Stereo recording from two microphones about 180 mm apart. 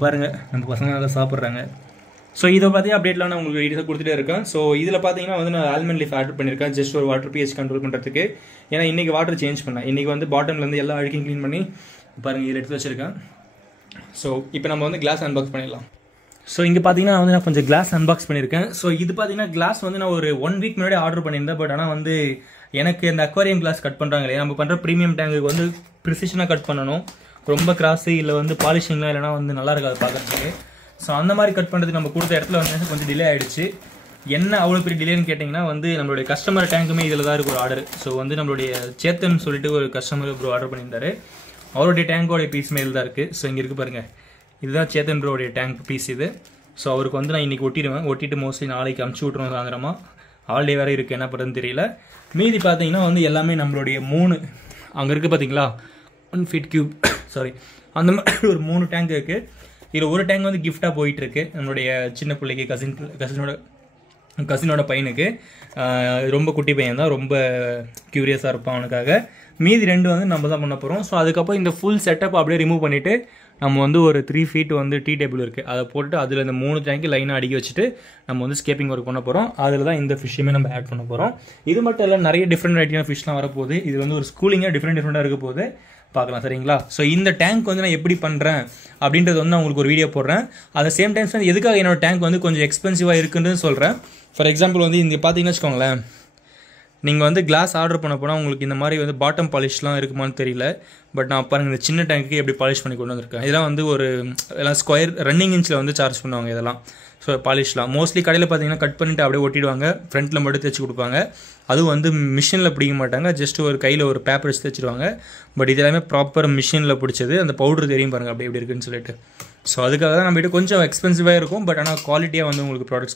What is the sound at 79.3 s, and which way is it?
A man's voice, 20° left (ahead or behind).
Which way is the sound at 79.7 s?
Centre (ahead or behind).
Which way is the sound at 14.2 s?
Centre (ahead or behind).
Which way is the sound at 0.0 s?
5° left (ahead or behind).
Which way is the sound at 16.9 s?
15° left (ahead or behind).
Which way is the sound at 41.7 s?
10° left (ahead or behind).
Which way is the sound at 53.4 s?
20° left (ahead or behind).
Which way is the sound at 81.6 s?
20° right (ahead or behind).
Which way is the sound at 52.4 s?
30° left (ahead or behind).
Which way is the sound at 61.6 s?
Centre (ahead or behind).